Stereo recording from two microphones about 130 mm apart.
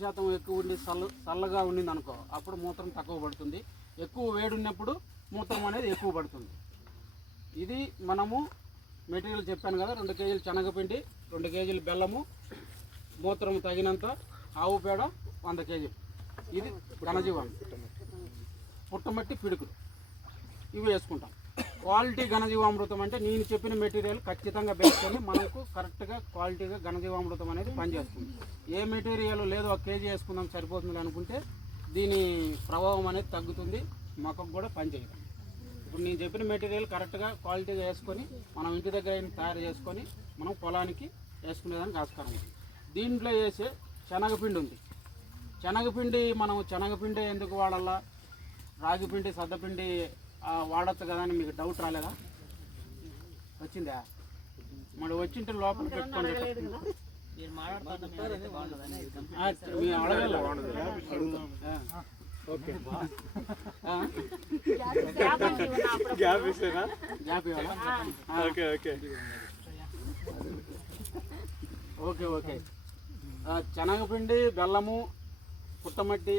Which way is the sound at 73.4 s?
30° left (ahead or behind).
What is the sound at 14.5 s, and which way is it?
Speech, 50° left (ahead or behind).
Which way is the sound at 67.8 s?
10° right (ahead or behind).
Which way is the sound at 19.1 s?
25° left (ahead or behind).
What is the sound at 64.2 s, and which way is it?
Speech, 10° right (ahead or behind).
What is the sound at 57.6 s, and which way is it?
Speech, 30° right (ahead or behind).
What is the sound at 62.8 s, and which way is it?
Speech, 5° right (ahead or behind).